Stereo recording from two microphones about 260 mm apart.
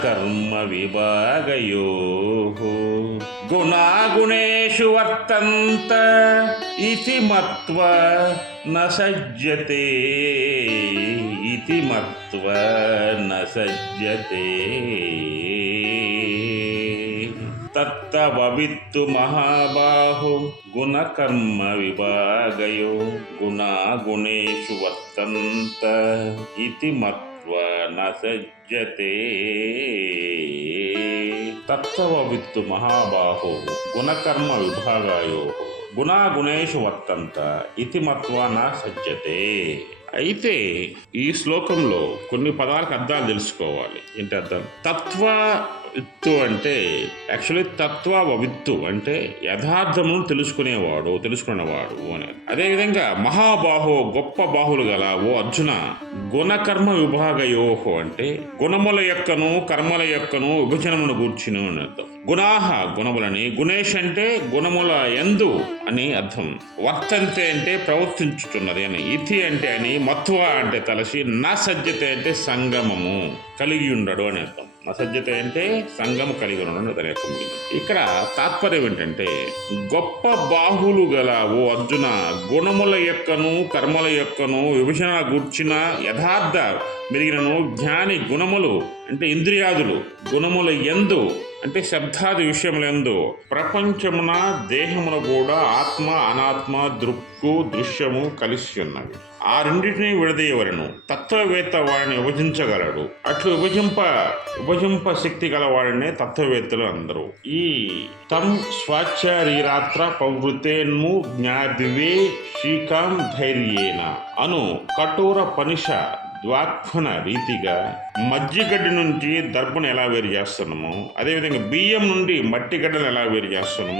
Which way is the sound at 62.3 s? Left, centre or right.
Right.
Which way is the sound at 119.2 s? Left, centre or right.
Right.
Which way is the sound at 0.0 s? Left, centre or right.
Right.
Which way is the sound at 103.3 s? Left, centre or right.
Centre.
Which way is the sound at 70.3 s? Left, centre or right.
Right.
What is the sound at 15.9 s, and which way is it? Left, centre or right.
Music, centre.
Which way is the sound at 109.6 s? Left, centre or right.
Right.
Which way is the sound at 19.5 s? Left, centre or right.
Centre.